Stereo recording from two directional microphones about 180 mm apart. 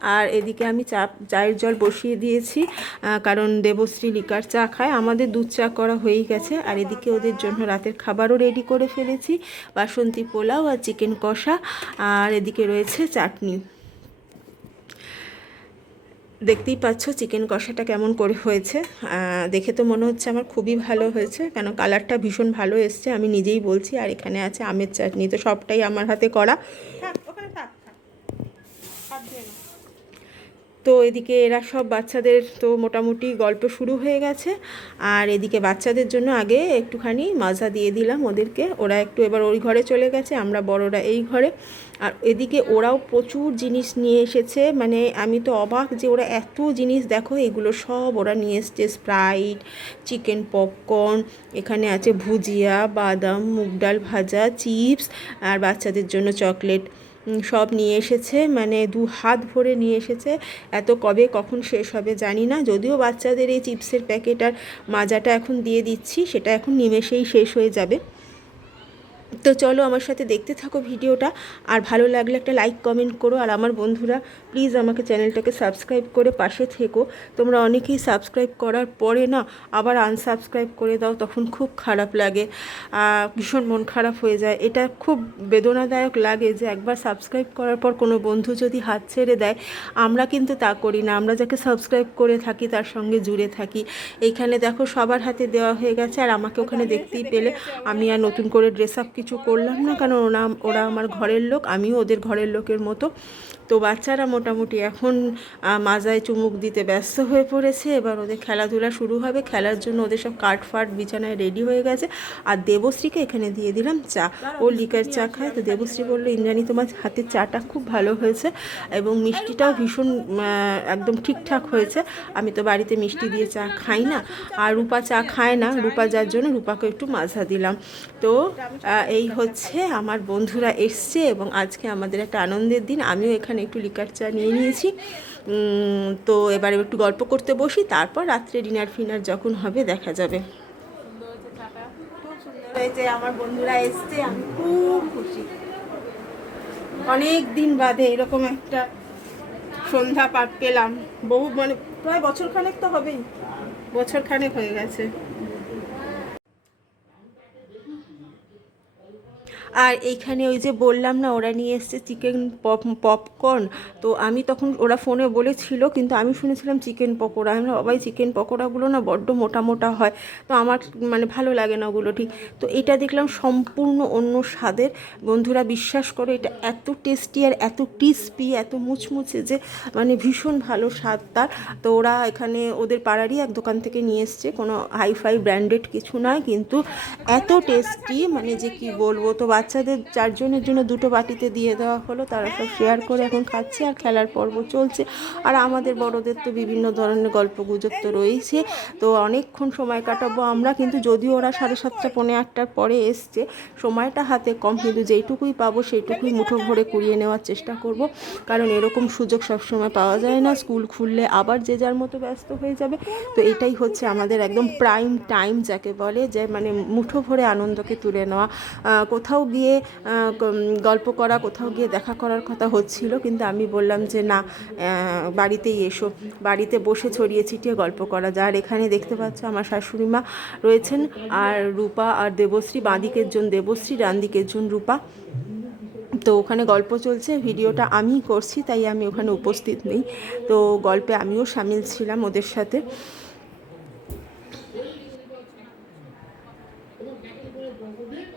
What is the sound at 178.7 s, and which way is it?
Speech, centre (ahead or behind).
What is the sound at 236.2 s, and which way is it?
A woman's voice, 20° right (ahead or behind).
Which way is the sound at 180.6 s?
20° right (ahead or behind).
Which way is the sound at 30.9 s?
5° right (ahead or behind).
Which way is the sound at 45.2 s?
Centre (ahead or behind).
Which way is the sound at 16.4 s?
5° right (ahead or behind).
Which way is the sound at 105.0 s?
5° left (ahead or behind).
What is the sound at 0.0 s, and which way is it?
A woman's voice, centre (ahead or behind).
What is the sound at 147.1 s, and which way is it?
Speech, 5° right (ahead or behind).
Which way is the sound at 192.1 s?
15° right (ahead or behind).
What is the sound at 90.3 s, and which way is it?
A woman's voice, centre (ahead or behind).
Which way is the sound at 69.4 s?
Centre (ahead or behind).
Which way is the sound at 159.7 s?
5° right (ahead or behind).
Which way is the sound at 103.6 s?
5° right (ahead or behind).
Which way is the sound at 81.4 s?
5° left (ahead or behind).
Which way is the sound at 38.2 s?
15° left (ahead or behind).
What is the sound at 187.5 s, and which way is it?
A woman's voice, 25° right (ahead or behind).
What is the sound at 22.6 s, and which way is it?
Speech, 5° right (ahead or behind).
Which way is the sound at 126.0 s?
Centre (ahead or behind).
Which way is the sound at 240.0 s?
10° right (ahead or behind).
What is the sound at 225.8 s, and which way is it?
A woman's voice, 10° right (ahead or behind).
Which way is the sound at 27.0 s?
5° left (ahead or behind).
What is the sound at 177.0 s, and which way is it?
A woman's voice, 20° right (ahead or behind).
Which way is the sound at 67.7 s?
5° right (ahead or behind).